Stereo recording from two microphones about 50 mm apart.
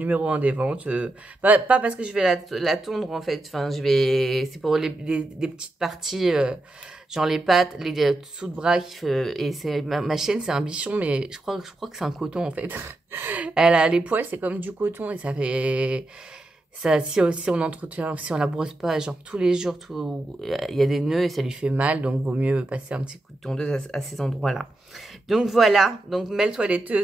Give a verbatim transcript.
numéro un des ventes. Euh, pas, pas parce que je vais la, la tondre en fait. Enfin, je vais. C'est pour les, les des petites parties, euh, genre les pattes, les, les sous de bras. Euh, et c'est ma, ma chienne, c'est un bichon, mais je crois, je crois que c'est un coton en fait. Elle a les poils, c'est comme du coton et ça fait. Ça, si, si on entretient, si on la brosse pas, genre tous les jours, tout, il y a des nœuds et ça lui fait mal, donc vaut mieux passer un petit coup de tondeuse à, à ces endroits-là. Donc voilà, donc Mel toiletteuse.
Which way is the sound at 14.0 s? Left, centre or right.
Right.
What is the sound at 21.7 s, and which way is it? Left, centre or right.
Speech, right.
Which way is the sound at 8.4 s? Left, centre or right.
Centre.